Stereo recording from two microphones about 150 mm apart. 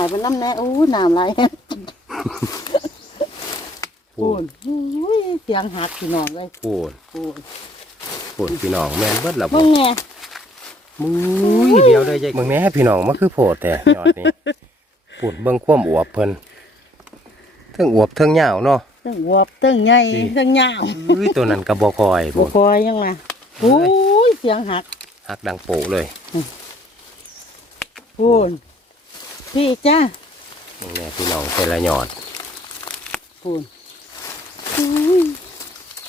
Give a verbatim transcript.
ไปน้ำแน่อู้น้ำไหลปูนเสียงหักพี่น้องเลยปูนปูนปูนพี่น้องแม่นเบิดหลับมึงไงมึงเดียวเลยใจมึงแน่พี่น้องมันคือโผล่แต่ยอดนี่ปูนเบิ้งคว่ำอวบเพิ่นเทั้งอวบเทั้งยาวเนาะเทั้งอวบเทั้งใหญ่เทั้งยาวอุ้ยตัวนั้นกระบอกคอยบอกคอยยังไงอุ้ยเสียงหักหักดังโปเลยปูนพี่จ้ามึงแน่พี่น้องเป็นละยอดปูน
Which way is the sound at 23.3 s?
Centre (ahead or behind).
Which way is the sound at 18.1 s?
Centre (ahead or behind).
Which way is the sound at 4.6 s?
35° left (ahead or behind).